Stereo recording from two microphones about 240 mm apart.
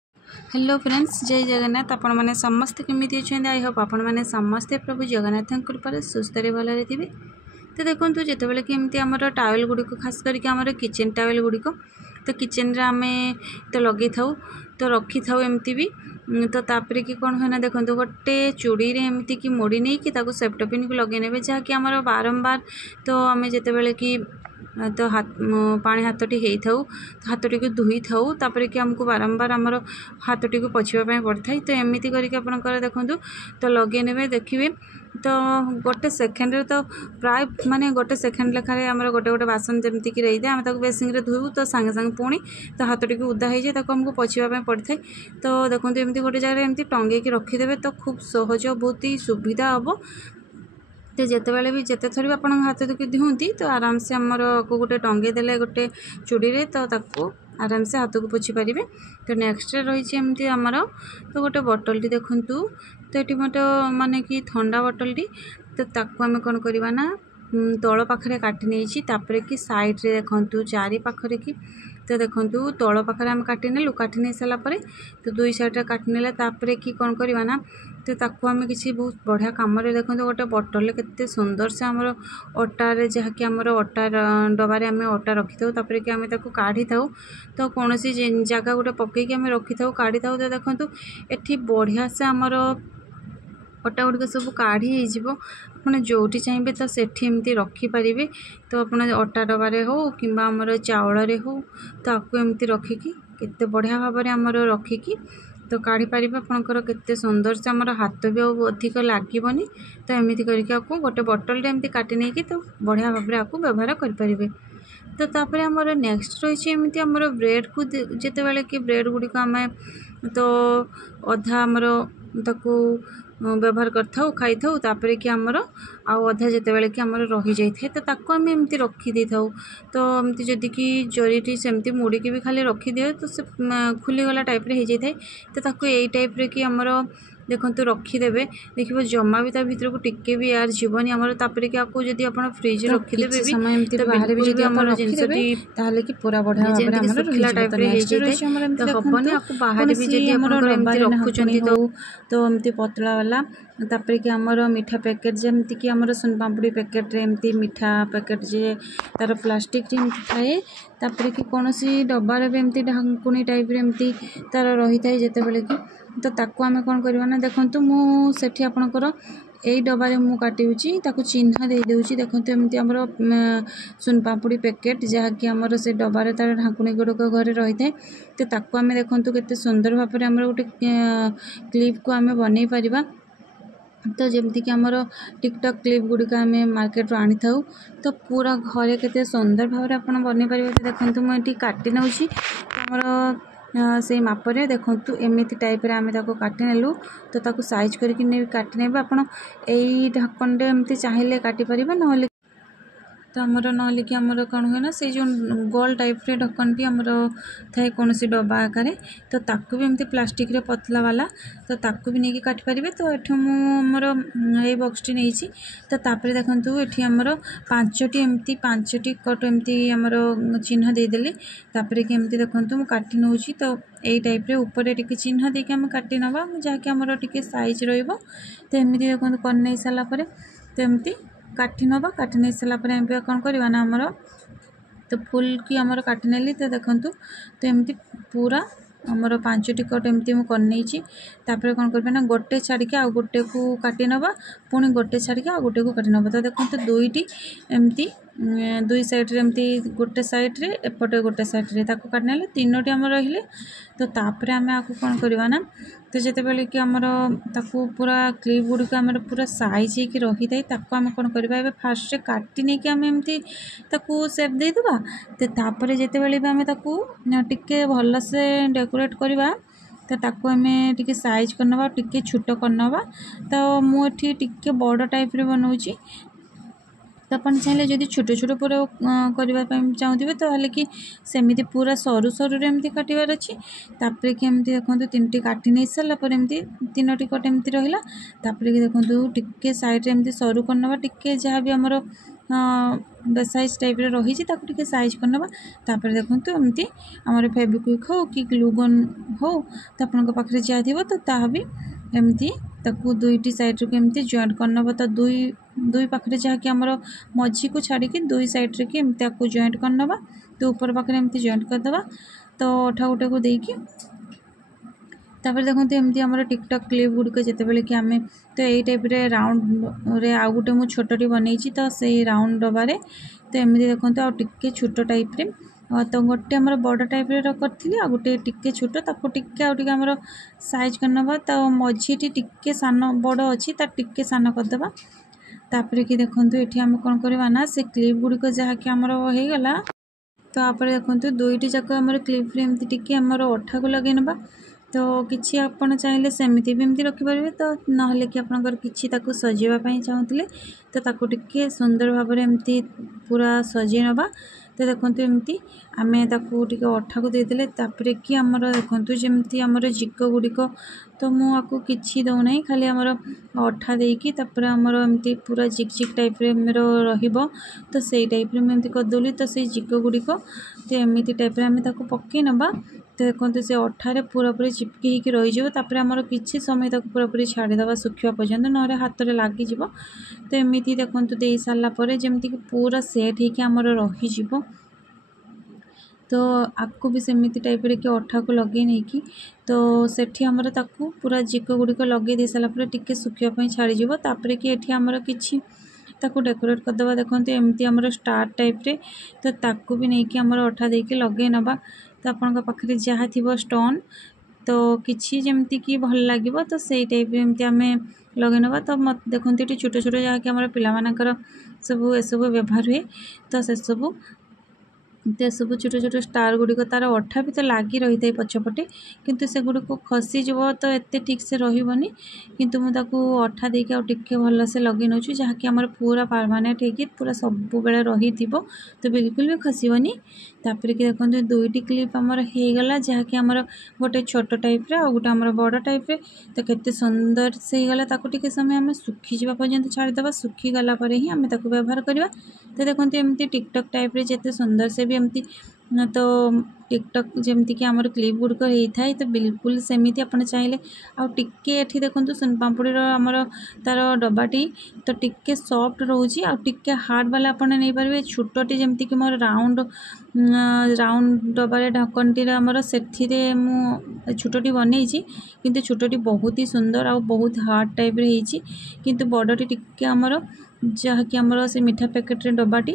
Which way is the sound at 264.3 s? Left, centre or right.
Centre.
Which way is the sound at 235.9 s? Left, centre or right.
Centre.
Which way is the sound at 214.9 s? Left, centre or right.
Left.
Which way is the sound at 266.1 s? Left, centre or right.
Centre.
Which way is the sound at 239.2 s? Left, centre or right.
Centre.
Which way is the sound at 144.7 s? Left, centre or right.
Centre.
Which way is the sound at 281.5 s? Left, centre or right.
Centre.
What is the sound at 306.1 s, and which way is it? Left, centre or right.
Speech, centre.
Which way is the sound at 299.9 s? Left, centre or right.
Centre.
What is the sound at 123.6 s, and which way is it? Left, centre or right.
Speech, centre.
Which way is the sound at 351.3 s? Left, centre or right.
Centre.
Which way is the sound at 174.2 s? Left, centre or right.
Centre.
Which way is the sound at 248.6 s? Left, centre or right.
Centre.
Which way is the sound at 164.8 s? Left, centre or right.
Centre.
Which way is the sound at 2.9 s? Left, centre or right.
Centre.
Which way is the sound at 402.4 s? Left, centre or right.
Centre.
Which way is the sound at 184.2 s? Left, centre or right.
Centre.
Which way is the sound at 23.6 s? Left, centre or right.
Centre.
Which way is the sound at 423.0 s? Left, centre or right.
Left.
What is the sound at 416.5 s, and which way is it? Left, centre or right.
Speech, centre.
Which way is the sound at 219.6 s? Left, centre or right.
Left.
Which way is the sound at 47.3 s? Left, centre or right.
Centre.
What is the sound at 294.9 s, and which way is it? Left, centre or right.
Speech, centre.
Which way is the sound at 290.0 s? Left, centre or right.
Centre.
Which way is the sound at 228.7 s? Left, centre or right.
Centre.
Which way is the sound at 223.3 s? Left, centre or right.
Left.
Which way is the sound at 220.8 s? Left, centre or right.
Left.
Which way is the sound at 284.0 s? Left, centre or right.
Centre.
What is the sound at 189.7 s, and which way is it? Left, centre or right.
A man's voice, centre.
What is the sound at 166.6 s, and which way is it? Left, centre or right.
Speech, centre.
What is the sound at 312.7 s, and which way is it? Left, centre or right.
Speech, centre.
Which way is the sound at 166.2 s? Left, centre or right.
Centre.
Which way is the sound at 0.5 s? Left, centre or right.
Centre.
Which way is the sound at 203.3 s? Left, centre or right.
Centre.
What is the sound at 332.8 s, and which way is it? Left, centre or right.
Speech, centre.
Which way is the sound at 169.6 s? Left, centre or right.
Centre.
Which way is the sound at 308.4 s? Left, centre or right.
Centre.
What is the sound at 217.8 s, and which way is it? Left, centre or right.
A woman's voice, left.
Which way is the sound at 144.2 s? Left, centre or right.
Centre.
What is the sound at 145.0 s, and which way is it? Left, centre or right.
A woman's voice, centre.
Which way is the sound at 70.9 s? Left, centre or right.
Centre.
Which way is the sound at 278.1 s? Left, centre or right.
Centre.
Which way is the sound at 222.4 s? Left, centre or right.
Centre.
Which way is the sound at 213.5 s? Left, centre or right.
Centre.